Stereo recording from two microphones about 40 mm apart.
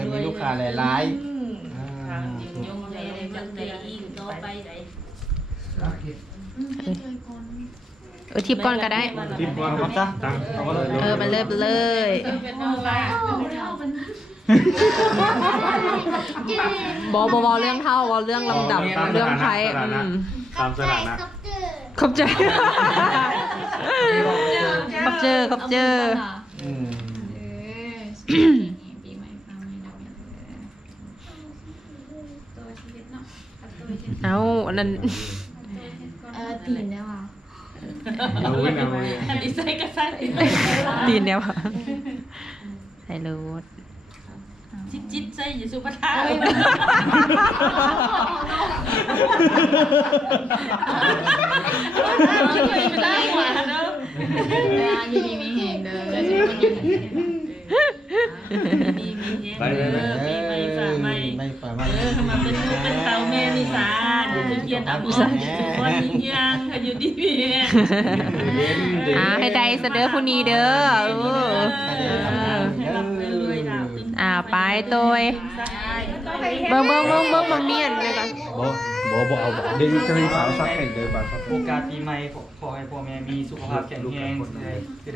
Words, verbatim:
มีลูกค้าหลายๆอ่าถูกยงใจได้จังได้อีกต่อไปได้เออทิปก่อนก็ได้ทิปก่อนครับจ้ะเออมันเริ่มเลยบอบอบอเรื่องเท่าบอเรื่องลำดับเรื่องไพ่ตามสถานะขอบใจขอบเจอขอบเจอเอาอันนั้นเออตีนได้ป่ะเอาไว้เอาไว้อันนี้ใส่กระสันตีนได้ป่ะใส่รูดจิตจิตใส่อยู่สุภาพได้หวานเนอะยูมีมีแหงเด้อมีมีแหงเด้อมีไม่ฝ่าไม่ไม่ฝ่าไม่เออทำมาเป็นลูกเป็นเต่าแม่นิสานอยู่ที่เกียรติอาบุษคนยิ่งยังอยู่ที่พี่อ่าให้ได้เสด็จผู้นี้เด้ออ่าไปตัวเบิ้งเบิ้งเบิ้งเบิ้งมันเมียนเลยกันบ่บ่บ่เอาเดี๋ยวจะให้ฝาซักให้เด้อฝาซักโอกาสปีใหม่ขอให้พ่อแม่มีสุขภาพแข็งแรง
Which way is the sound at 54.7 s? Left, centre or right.
Centre.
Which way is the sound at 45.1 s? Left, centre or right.
Centre.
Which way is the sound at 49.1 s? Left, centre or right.
Centre.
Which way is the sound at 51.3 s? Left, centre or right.
Centre.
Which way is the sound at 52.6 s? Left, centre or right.
Centre.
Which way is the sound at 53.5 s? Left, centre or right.
Centre.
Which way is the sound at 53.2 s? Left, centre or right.
Centre.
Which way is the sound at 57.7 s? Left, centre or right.
Centre.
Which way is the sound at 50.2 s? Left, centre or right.
Centre.